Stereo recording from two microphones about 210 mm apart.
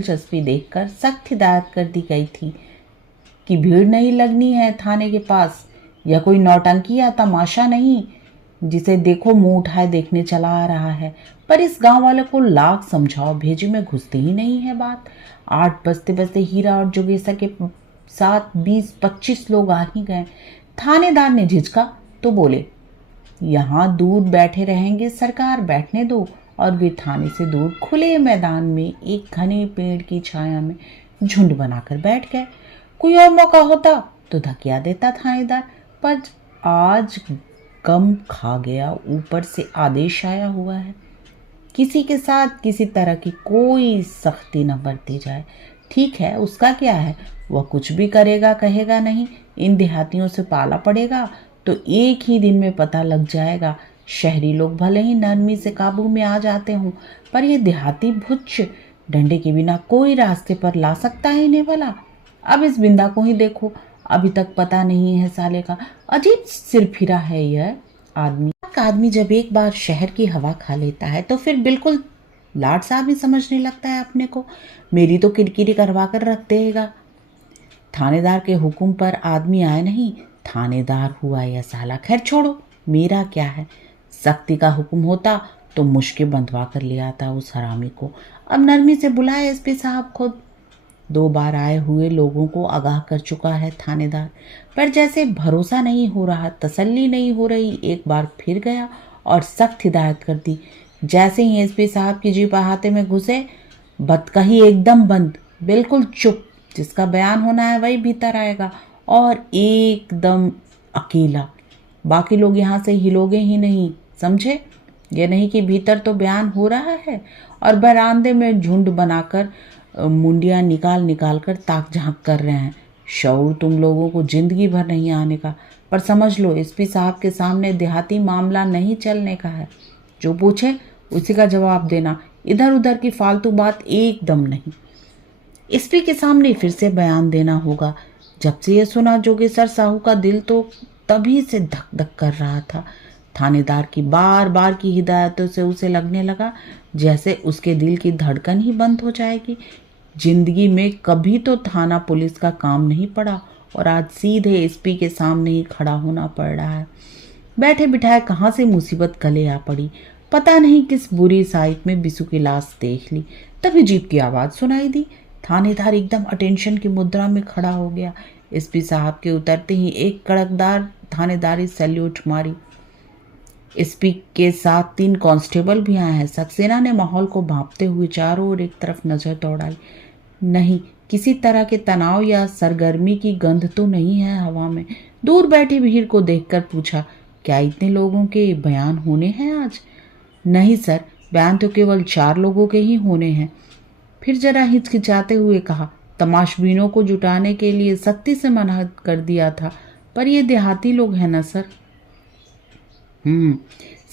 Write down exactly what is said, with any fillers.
दिलचस्पी देखकर सख्त हिदायत कर दी गई थी कि भीड़ नहीं लगनी है थाने के पास। यह कोई नौटंकी या तमाशा नहीं जिसे देखो मुंह उठाए देखने चला आ रहा है। पर इस गांव वाले को लाख समझाओ भेजी में घुसते ही नहीं है बात। आठ बजते बजते हीरा और जोगेसा के साथ बीस पच्चीस लोग आ ही गए। थानेदार ने झिझका तो बोले, यहाँ दूर बैठे रहेंगे सरकार, बैठने दो। और वे थाने से दूर खुले मैदान में एक घने पेड़ की छाया में झुंड बनाकर बैठ गए। कोई और मौका होता तो धकिया देता थानेदार, पर आज गम खा गया। ऊपर से आदेश आया हुआ है, किसी के साथ किसी तरह की कोई सख्ती न बरती जाए। ठीक है, उसका क्या है, वह कुछ भी करेगा कहेगा नहीं। इन देहातियों से पाला पड़ेगा तो एक ही दिन में पता लग जाएगा। शहरी लोग भले ही नरमी से काबू में आ जाते हों, पर ये देहाती भुच्च डंडे के बिना कोई रास्ते पर ला सकता है इन्हें भला। अब इस बिंदा को ही देखो, अभी तक पता नहीं है साले का। अजीब सिरफिरा है यह आदमी। आदमी जब एक बार शहर की हवा खा लेता है तो फिर बिल्कुल लाट साहब ही समझने लगता है अपने को। मेरी तो किरकिरी करवा कर रख देगा। थानेदार के हुक्म पर आदमी आए नहीं, थानेदार हुआ या साला। खैर छोड़ो, मेरा क्या है। सख्ती का हुक्म होता तो मुश्किल बंधवा कर ले आता उस हरामी को। अब नरमी से बुलाए एसपी साहब खुद। दो बार आए हुए लोगों को आगाह कर चुका है थानेदार, पर जैसे भरोसा नहीं हो रहा, तसल्ली नहीं हो रही। एक बार फिर गया और सख्त हिदायत कर दी। जैसे ही एसपी साहब की जीप अहाते में घुसे, बतकही एकदम बंद, बिल्कुल चुप। जिसका बयान होना है वही भीतर आएगा, और एकदम अकेला। बाकी लोग यहाँ से हिलोगे ही नहीं, समझे। ये नहीं कि भीतर तो बयान हो रहा है और बरामदे में झुंड बनाकर मुंडियाँ निकाल निकाल कर ताक झांक कर रहे हैं। शऊर तुम लोगों को जिंदगी भर नहीं आने का, पर समझ लो एसपी साहब के सामने देहाती मामला नहीं चलने का है। जो पूछे उसी का जवाब देना, इधर उधर की फालतू बात एकदम नहीं। एसपी के सामने फिर से बयान देना होगा। जब से ये सुना जोगेसर साहू का दिल तो तभी से धक धक कर रहा था। थानेदार की बार बार की हिदायतों से उसे लगने लगा जैसे उसके दिल की धड़कन ही बंद हो जाएगी। जिंदगी में कभी तो थाना पुलिस का काम नहीं पड़ा और आज सीधे एसपी के सामने ही खड़ा होना पड़ रहा है। बैठे बिठाए कहाँ से मुसीबत गले आ पड़ी, पता नहीं किस बुरी साइट में बिसु की लाश देख ली। तभी जीप की आवाज़ सुनाई दी। थानेदार एकदम अटेंशन की मुद्रा में खड़ा हो गया। एसपी साहब के उतरते ही एक कड़कदार थानेदारी सैल्यूट मारी। एसपी के साथ तीन कांस्टेबल भी आए हैं। सक्सेना ने माहौल को भांपते हुए चारों ओर एक तरफ नजर दौड़ाई। नहीं, किसी तरह के तनाव या सरगर्मी की गंध तो नहीं है हवा में। दूर बैठी भीड़ को देखकर पूछा, क्या इतने लोगों के बयान होने हैं आज? नहीं सर, बयान तो केवल चार लोगों के ही होने हैं। फिर जरा हिचकिचाते हुए कहा, तमाशबीनों को जुटाने के लिए सख्ती से मना कर दिया था, पर ये देहाती लोग हैं ना सर। हम्म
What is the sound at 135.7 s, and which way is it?
Speech, 50° right (ahead or behind).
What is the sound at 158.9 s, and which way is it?
Speech, 50° right (ahead or behind).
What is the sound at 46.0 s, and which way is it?
Speech, 55° right (ahead or behind).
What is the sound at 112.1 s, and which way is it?
Speech, 40° right (ahead or behind).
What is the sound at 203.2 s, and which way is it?
A woman's voice, 45° right (ahead or behind).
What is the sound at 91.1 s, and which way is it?
Speech, 45° right (ahead or behind).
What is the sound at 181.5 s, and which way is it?
A woman's voice, 45° right (ahead or behind).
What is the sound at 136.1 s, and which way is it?
Speech, 50° right (ahead or behind).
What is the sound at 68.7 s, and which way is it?
Speech, 45° right (ahead or behind).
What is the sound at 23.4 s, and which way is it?
A woman's voice, 55° right (ahead or behind).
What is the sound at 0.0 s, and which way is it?
Speech, 55° right (ahead or behind).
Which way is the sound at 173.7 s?
45° right (ahead or behind).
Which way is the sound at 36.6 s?
55° right (ahead or behind).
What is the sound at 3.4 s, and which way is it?
A woman's voice, 55° right (ahead or behind).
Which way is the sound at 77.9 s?
45° right (ahead or behind).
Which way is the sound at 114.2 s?
45° right (ahead or behind).